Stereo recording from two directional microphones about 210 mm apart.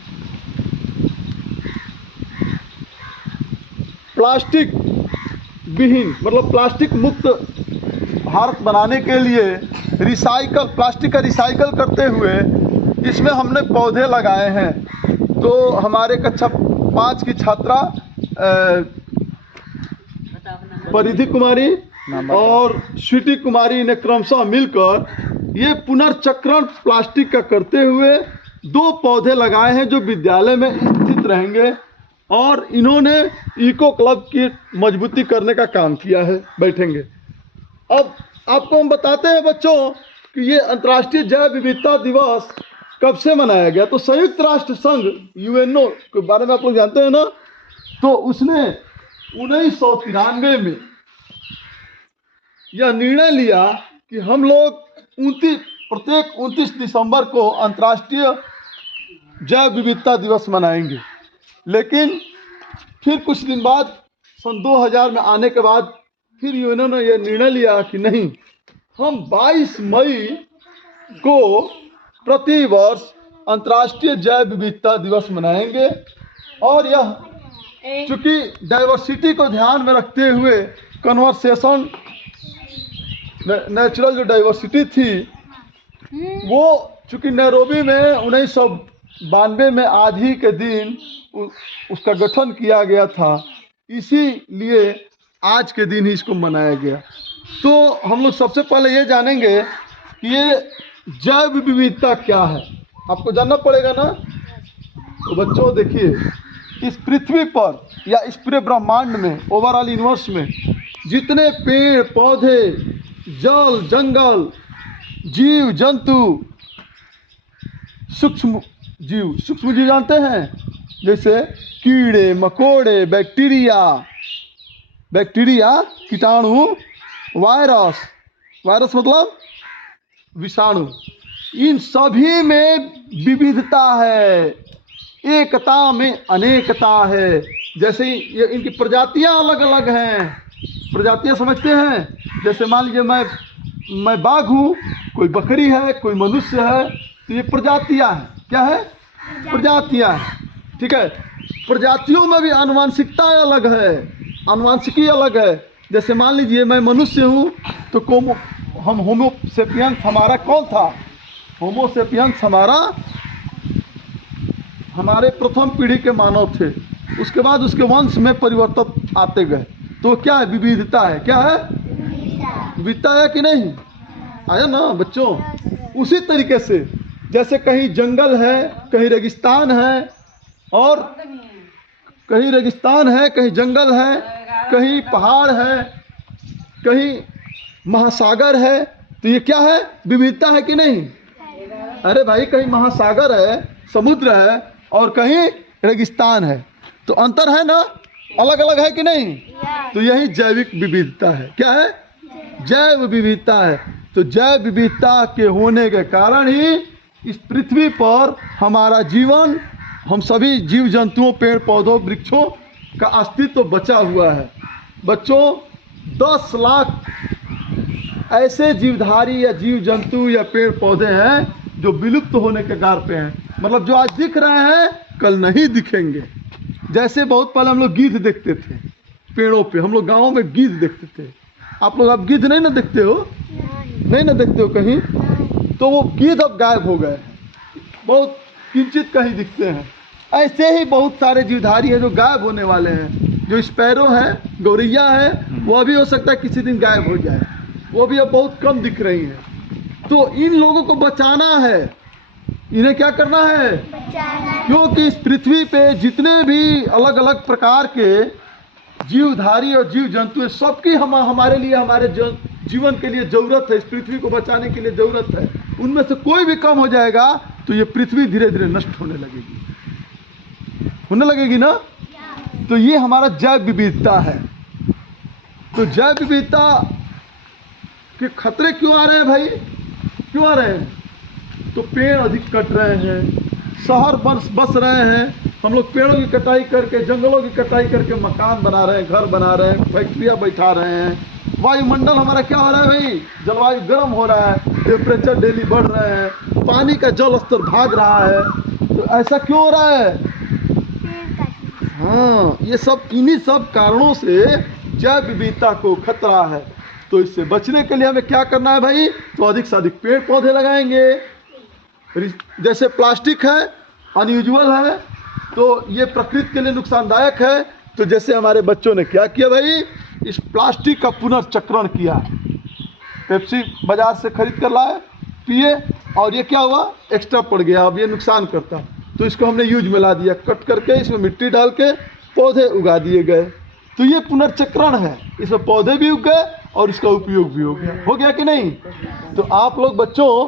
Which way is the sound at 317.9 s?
55° right (ahead or behind).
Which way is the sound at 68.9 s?
50° right (ahead or behind).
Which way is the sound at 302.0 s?
45° right (ahead or behind).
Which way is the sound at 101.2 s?
30° left (ahead or behind).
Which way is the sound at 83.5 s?
50° right (ahead or behind).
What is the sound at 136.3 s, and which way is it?
A man's voice, 45° right (ahead or behind).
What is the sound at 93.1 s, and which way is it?
A man's voice, 55° right (ahead or behind).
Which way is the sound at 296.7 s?
50° right (ahead or behind).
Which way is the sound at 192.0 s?
55° right (ahead or behind).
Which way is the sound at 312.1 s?
45° right (ahead or behind).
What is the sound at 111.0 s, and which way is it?
A man's voice, 50° right (ahead or behind).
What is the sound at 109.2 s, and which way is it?
A man's voice, 25° right (ahead or behind).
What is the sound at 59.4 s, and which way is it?
A man's voice, 35° right (ahead or behind).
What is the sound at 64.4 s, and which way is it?
A man's voice, 40° right (ahead or behind).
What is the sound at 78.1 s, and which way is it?
A man's voice, 55° right (ahead or behind).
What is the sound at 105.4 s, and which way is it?
A man's voice, 50° left (ahead or behind).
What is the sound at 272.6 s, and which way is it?
A man's voice, 45° right (ahead or behind).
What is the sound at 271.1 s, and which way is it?
Speech, 50° right (ahead or behind).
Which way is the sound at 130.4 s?
50° right (ahead or behind).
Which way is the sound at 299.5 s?
40° right (ahead or behind).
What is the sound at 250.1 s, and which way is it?
A man's voice, 55° right (ahead or behind).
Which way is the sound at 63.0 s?
25° right (ahead or behind).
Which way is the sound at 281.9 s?
55° right (ahead or behind).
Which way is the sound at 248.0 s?
55° right (ahead or behind).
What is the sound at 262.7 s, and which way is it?
A man's voice, 55° right (ahead or behind).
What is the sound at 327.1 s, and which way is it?
A man's voice, 45° right (ahead or behind).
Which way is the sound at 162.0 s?
45° right (ahead or behind).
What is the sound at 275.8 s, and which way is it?
Speech, 50° right (ahead or behind).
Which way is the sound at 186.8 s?
50° right (ahead or behind).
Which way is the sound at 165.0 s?
50° right (ahead or behind).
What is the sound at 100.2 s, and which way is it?
Speech, 5° left (ahead or behind).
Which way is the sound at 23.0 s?
40° left (ahead or behind).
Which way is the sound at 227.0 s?
45° right (ahead or behind).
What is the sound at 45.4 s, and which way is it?
A man's voice, 45° left (ahead or behind).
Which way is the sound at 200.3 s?
55° right (ahead or behind).